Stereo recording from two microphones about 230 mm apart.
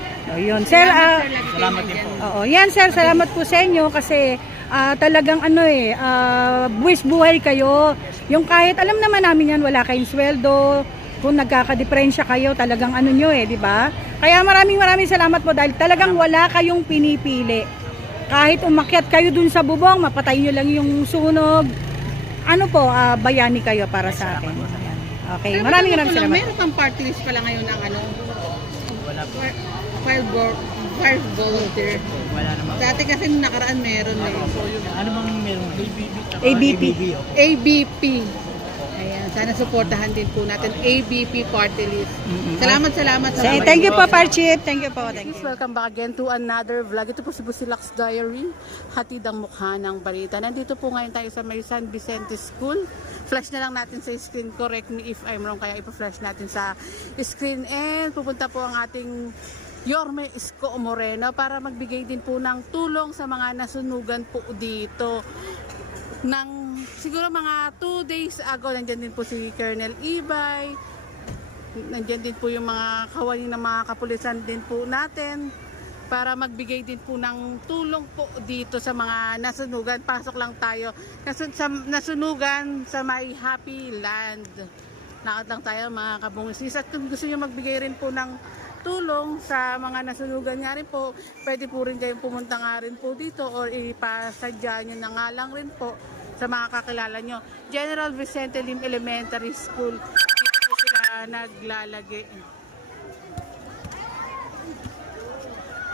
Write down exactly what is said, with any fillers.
O, yun. Sir, uh, salamat din po. Oo, yan sir, salamat po sa inyo kasi uh, talagang ano eh, uh, buwis buhay kayo. Yung kahit, alam naman namin yan, wala kayong sweldo, kung nagkakadiferensya kayo, talagang ano nyo eh, di ba? Kaya maraming maraming salamat po dahil talagang wala kayong pinipili. Kahit umakyat kayo dun sa bubong, mapatay nyo lang yung sunog. Ano po, uh, bayani kayo para sa akin. Okay, maraming maraming salamat. Meron kang party list pala ngayon ng ano? Wala po. Fire, fire volunteer. Wala naman. Dati kasi nakaraan meron eh. Ano bang meron? A B P. A B P. Ayan, sana suportahan din po natin A B P party list. Mm-hmm. Salamat, salamat. salamat. Thank you po, Parchit. Thank you po. Thank you. Welcome back again to another vlog. Ito po si Busilak's Diary. Hatid ang mukha ng balita. Nandito po ngayon tayo sa may San Vicente School. Flash na lang natin sa screen. Correct me if I'm wrong. Kaya ipa-flash natin sa screen. And pupunta po ang ating Yorme Isko Moreno para magbigay din po ng tulong sa mga nasunugan po dito. Nang siguro mga two days ago, nandyan din po si Colonel Ibay, nandyan din po yung mga kawani ng mga kapulisan din po natin para magbigay din po ng tulong po dito sa mga nasunugan. Pasok lang tayo kasi sa nasunugan sa may Happy Land. Lakad lang tayo mga kabungisis. At kung gusto nyo magbigay rin po ng tulong sa mga nasunugan nga rin po, pwede po rin kayong pumunta nga rin po dito or ipasadya nyo na nga lang rin po sa mga kakilala nyo. General Vicente Lim Elementary School, dito po sila naglalagay.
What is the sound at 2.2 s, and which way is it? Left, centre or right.
Speech, centre.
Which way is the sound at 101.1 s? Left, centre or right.
Centre.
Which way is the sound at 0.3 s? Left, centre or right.
Centre.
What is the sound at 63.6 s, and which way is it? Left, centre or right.
Speech, centre.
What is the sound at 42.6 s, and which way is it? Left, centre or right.
A woman's voice, right.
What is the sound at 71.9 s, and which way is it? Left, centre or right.
Speech, centre.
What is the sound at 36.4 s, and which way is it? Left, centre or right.
Speech, centre.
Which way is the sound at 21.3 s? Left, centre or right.
Centre.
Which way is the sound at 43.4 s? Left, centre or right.
Centre.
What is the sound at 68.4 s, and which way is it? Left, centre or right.
Speech, centre.